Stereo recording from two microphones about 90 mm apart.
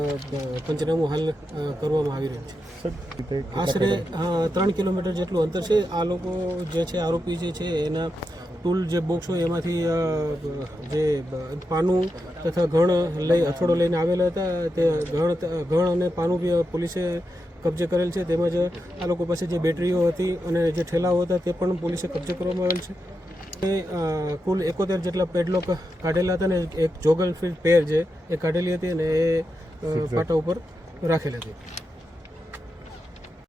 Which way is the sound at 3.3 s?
55° right (ahead or behind).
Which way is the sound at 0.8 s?
50° right (ahead or behind).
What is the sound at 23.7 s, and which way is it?
Speech, 40° right (ahead or behind).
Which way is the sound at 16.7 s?
35° right (ahead or behind).